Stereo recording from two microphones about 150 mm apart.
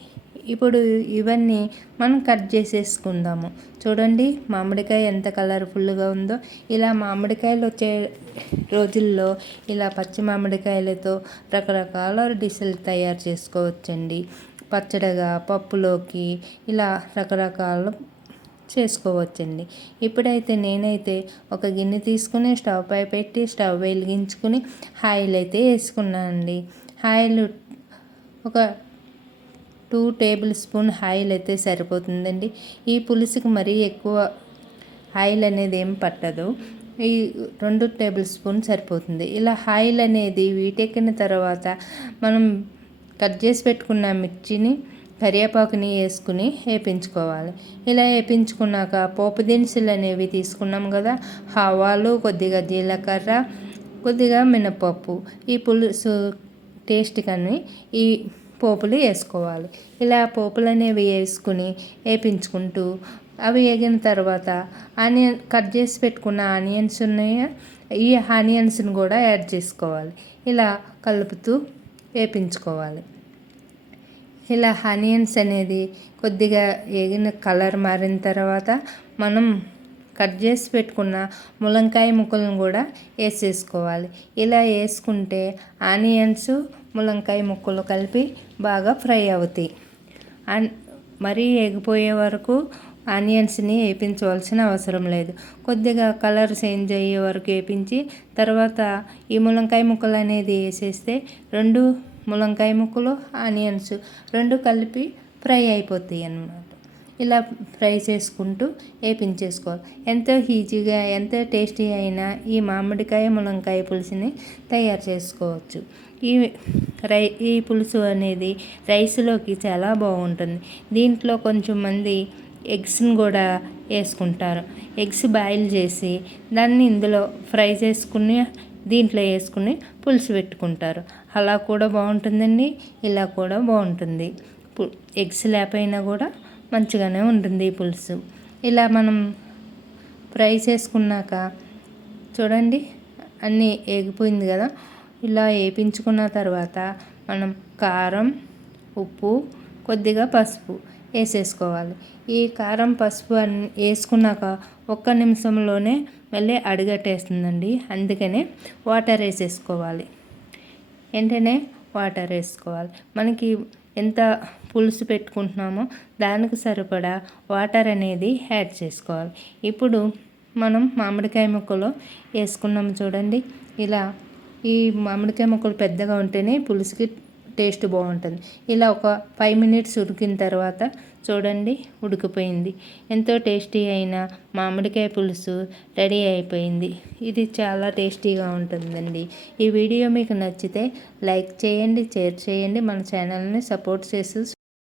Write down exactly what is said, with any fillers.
ఇప్పుడు ఇవన్నీ మనం కట్ చేసేసుకుందాము. చూడండి మామిడికాయ ఎంత కలర్ఫుల్గా ఉందో. ఇలా మామిడికాయలు వచ్చే రోజుల్లో ఇలా పచ్చి మామిడికాయలతో రకరకాల డిష్లు తయారు చేసుకోవచ్చండి. పచ్చడిగా, పప్పులోకి ఇలా రకరకాల చేసుకోవచ్చండి. ఇప్పుడైతే నేనైతే ఒక గిన్నె తీసుకుని స్టవ్ పై పెట్టి స్టవ్ వెలిగించుకుని ఆయిల్ అయితే వేసుకున్నానండి. ఆయిల్ ఒక టూ టేబుల్ స్పూన్ ఆయిల్ అయితే సరిపోతుందండి. ఈ పులుసుకి మరీ ఎక్కువ ఆయిల్ అనేది ఏం పట్టదు, ఈ రెండు టేబుల్ స్పూన్ సరిపోతుంది. ఇలా ఆయిల్ అనేది వీటెక్కిన తర్వాత మనం కట్ చేసి పెట్టుకున్న మిర్చిని, కరివేపాకుని వేసుకుని వేపించుకోవాలి. ఇలా వేపించుకున్నాక పోపు దినుసులు అనేవి తీసుకున్నాం కదా, ఆవాలు, కొద్దిగా జీలకర్ర, కొద్దిగా మినపప్పు, ఈ పులుసు టేస్ట్ కానీ ఈ పోపులు వేసుకోవాలి. ఇలా పోపులు అనేవి వేసుకుని వేపించుకుంటూ అవి వేగిన తర్వాత ఆనియన్ కట్ చేసి పెట్టుకున్న ఆనియన్స్ ఉన్నాయా, ఈ ఆనియన్స్ని కూడా యాడ్ చేసుకోవాలి. ఇలా కలుపుతూ వేపించుకోవాలి. ఇలా ఆనియన్స్ అనేది కొద్దిగా వేగిన కలర్ మారిన తర్వాత మనం కట్ చేసి పెట్టుకున్న ములంకాయ ముక్కలను కూడా వేసేసుకోవాలి. ఇలా వేసుకుంటే ఆనియన్స్, ములంకాయ ముక్కలు కలిపి బాగా ఫ్రై అవుతాయి. మరీ ఎగిపోయే వరకు ఆనియన్స్ని వేయించవలసిన అవసరం లేదు. కొద్దిగా కలర్ చేంజ్ అయ్యే వరకు వేయించి తర్వాత ఈ ములంకాయ ముక్కలు అనేది వేసేస్తే రెండు ములంకాయ ముక్కలు, ఆనియన్స్ రెండు కలిపి ఫ్రై అయిపోతాయి అన్నమాట. ఇలా ఫ్రై చేసుకుంటూ వేయించేసుకోవాలి. ఎంతో ఈజీగా, ఎంతో టేస్టీ అయినా ఈ మామిడికాయ ములంకాయ పులుసుని తయారు చేసుకోవచ్చు. ఈ రై ఈ పులుసు అనేది రైస్లోకి చాలా బాగుంటుంది. దీంట్లో కొంచెం మంది ఎగ్స్ని కూడా వేసుకుంటారు. ఎగ్స్ బాయిల్ చేసి దాన్ని ఇందులో ఫ్రై చేసుకుని దీంట్లో వేసుకుని పులుసు పెట్టుకుంటారు. అలా కూడా బాగుంటుందండి, ఇలా కూడా బాగుంటుంది. ఎగ్స్ లేకపోయినా కూడా మంచిగానే ఉంటుంది ఈ పులుసు. ఇలా మనం ఫ్రై చేసుకున్నాక చూడండి అన్నీ వేగిపోయింది కదా. ఇలా వేయించుకున్న తర్వాత మనం కారం, ఉప్పు, కొద్దిగా పసుపు వేసేసుకోవాలి. ఈ కారం, పసుపు అన్ని వేసుకున్నాక ఒక్క నిమిషంలోనే మళ్ళీ అడుగట్టేస్తుందండి. అందుకనే వాటర్ వేసేసుకోవాలి. వెంటనే వాటర్ వేసుకోవాలి. మనకి ఎంత పులుసు పెట్టుకుంటున్నామో దానికి సరిపడా వాటర్ అనేది యాడ్ చేసుకోవాలి. ఇప్పుడు మనం మామిడికాయ ముక్కలు వేసుకున్నాము చూడండి. ఇలా ఈ మామిడికాయ ముక్కలు పెద్దగా ఉంటేనే పులుసుకి టేస్ట్ బాగుంటుంది. ఇలా ఒక ఫైవ్ మినిట్స్ ఉడికిన తర్వాత చూడండి ఉడికిపోయింది. ఎంతో టేస్టీ అయిన మామిడికాయ పులుసు రెడీ అయిపోయింది. ఇది చాలా టేస్టీగా ఉంటుందండి. ఈ వీడియో మీకు నచ్చితే లైక్ చేయండి, షేర్ చేయండి, మన ఛానల్ని సపోర్ట్ చేసి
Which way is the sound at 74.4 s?
20° right (ahead or behind).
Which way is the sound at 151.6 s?
20° right (ahead or behind).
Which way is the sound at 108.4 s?
20° right (ahead or behind).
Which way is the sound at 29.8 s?
25° right (ahead or behind).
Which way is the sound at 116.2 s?
10° right (ahead or behind).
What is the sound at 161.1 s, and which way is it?
Speech, 15° right (ahead or behind).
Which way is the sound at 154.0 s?
15° right (ahead or behind).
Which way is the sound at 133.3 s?
10° right (ahead or behind).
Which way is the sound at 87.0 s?
20° right (ahead or behind).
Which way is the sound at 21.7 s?
25° right (ahead or behind).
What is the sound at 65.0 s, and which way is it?
A woman's voice, 25° right (ahead or behind).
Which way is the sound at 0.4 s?
30° right (ahead or behind).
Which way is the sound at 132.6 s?
20° right (ahead or behind).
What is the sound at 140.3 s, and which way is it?
Speech, 20° right (ahead or behind).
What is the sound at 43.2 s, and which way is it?
A woman's voice, 25° right (ahead or behind).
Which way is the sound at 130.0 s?
5° right (ahead or behind).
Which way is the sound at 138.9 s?
10° right (ahead or behind).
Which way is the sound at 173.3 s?
20° right (ahead or behind).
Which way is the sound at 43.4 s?
20° right (ahead or behind).